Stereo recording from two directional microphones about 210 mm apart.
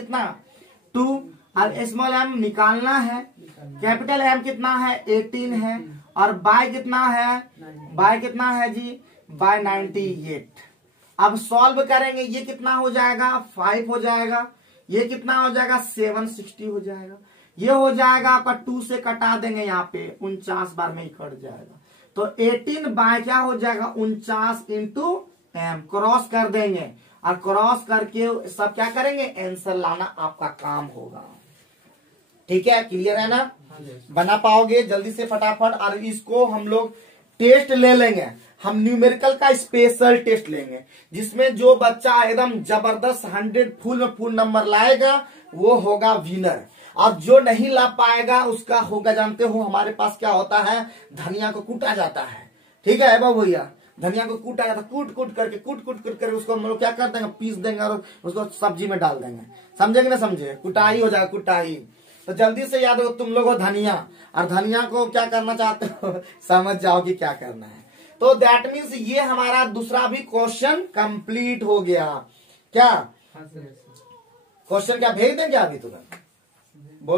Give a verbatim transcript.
कितना टू। अब small M निकालना है, कैपिटल एम कितना है एटीन है, और बाय कितना है, बाय कितना है जी, बाय नाइन्टी एट। अब सॉल्व करेंगे, ये कितना हो जाएगा फाइव हो जाएगा, ये कितना हो जाएगा सेवन सिक्सटी हो जाएगा, ये हो जाएगा आपका टू से कटा देंगे यहाँ पे उनचास बार में ही कट जाएगा। तो एटीन बाय क्या हो जाएगा उनचास इंटू एम, क्रॉस कर देंगे और क्रॉस करके सब क्या करेंगे आंसर लाना आपका काम होगा। ठीक है, क्लियर है ना, बना पाओगे जल्दी से फटाफट। और इसको हम लोग टेस्ट ले लेंगे, हम न्यूमेरिकल का स्पेशल टेस्ट लेंगे, जिसमें जो बच्चा एकदम जबरदस्त हंड्रेड फुल में फुल नंबर लाएगा वो होगा विनर, और जो नहीं ला पाएगा उसका होगा, जानते हो हमारे पास क्या होता है, धनिया को कूटा जाता है। ठीक है बाबू भैया, धनिया को कूटा जाता है, कूट कूट करके कूट कूट कूट करके उसको हम लोग क्या कर देंगे पीस देंगे और उसको सब्जी में डाल देंगे, समझेंगे ना, समझे, कुटाई हो जाएगा कुटाई। तो जल्दी से याद हो तुम लोगों धनिया, और धनिया को क्या करना चाहते हो समझ जाओ कि क्या करना है। तो दैट मीन्स ये हमारा दूसरा भी क्वेश्चन कंप्लीट हो गया। क्या क्वेश्चन क्या भेज दें क्या अभी तुरंत?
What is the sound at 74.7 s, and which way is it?
Speech, 25° right (ahead or behind).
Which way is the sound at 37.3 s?
25° right (ahead or behind).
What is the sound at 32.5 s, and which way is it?
Speech, 25° right (ahead or behind).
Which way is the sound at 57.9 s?
20° right (ahead or behind).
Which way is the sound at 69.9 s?
30° right (ahead or behind).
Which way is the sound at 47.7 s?
30° right (ahead or behind).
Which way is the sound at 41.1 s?
35° right (ahead or behind).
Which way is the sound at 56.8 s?
20° right (ahead or behind).